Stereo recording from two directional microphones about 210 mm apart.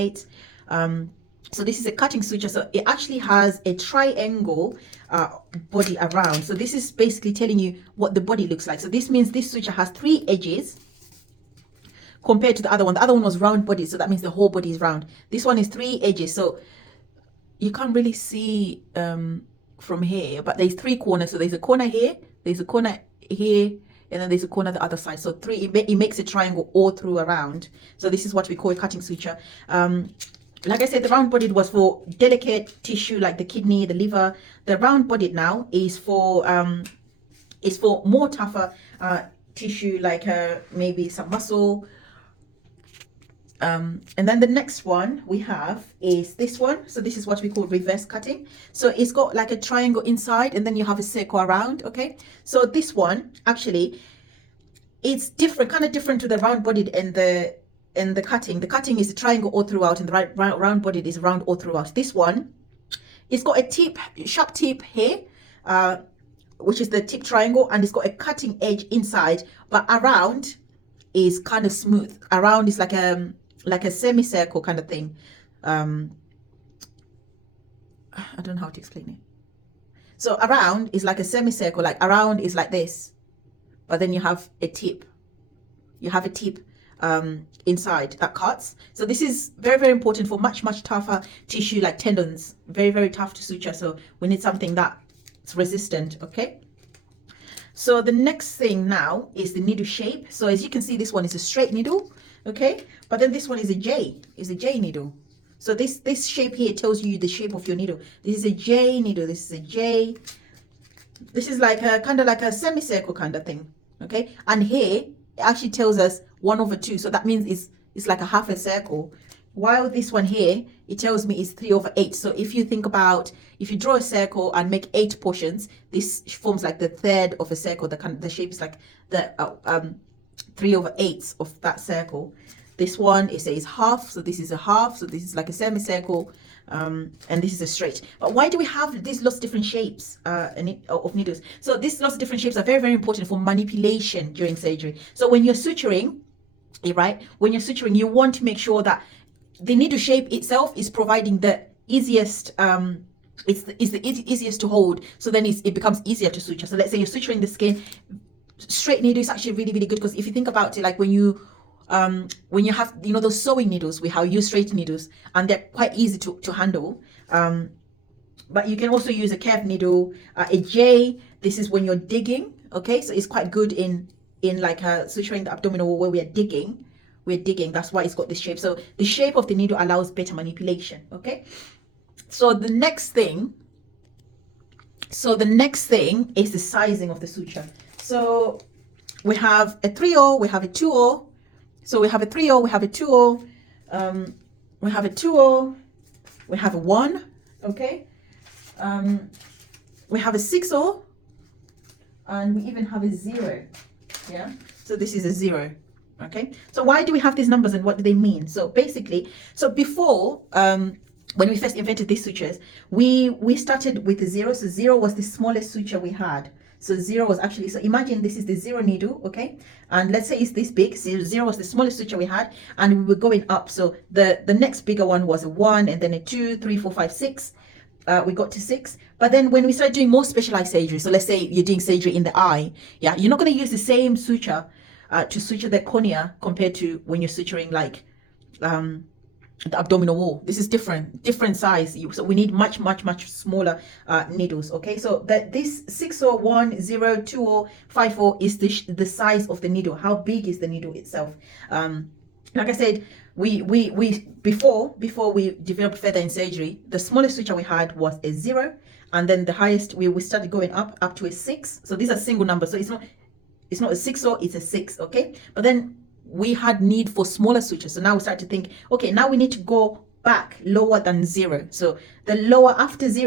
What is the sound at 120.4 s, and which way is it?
Speech, 15° right (ahead or behind).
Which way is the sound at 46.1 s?
30° right (ahead or behind).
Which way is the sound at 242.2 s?
35° right (ahead or behind).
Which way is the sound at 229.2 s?
35° right (ahead or behind).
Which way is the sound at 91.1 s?
30° right (ahead or behind).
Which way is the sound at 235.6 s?
40° right (ahead or behind).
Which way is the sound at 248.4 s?
30° right (ahead or behind).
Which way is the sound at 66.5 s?
20° right (ahead or behind).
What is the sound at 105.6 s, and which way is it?
A woman's voice, 20° right (ahead or behind).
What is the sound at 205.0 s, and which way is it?
Speech, 15° right (ahead or behind).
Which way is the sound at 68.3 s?
15° right (ahead or behind).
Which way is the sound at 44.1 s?
15° right (ahead or behind).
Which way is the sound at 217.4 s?
45° right (ahead or behind).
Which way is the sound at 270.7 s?
40° right (ahead or behind).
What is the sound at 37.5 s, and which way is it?
Speech, 30° right (ahead or behind).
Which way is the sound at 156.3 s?
35° right (ahead or behind).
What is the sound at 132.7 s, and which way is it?
Speech, 30° right (ahead or behind).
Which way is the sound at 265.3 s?
35° right (ahead or behind).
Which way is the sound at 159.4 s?
20° right (ahead or behind).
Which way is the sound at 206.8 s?
30° right (ahead or behind).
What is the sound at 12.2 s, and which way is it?
Speech, 30° right (ahead or behind).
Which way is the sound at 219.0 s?
45° right (ahead or behind).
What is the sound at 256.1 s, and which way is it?
Speech, 20° right (ahead or behind).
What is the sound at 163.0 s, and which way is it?
Speech, 15° right (ahead or behind).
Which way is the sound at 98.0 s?
25° right (ahead or behind).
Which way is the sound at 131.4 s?
20° right (ahead or behind).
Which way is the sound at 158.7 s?
25° right (ahead or behind).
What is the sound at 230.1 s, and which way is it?
A woman's voice, 15° right (ahead or behind).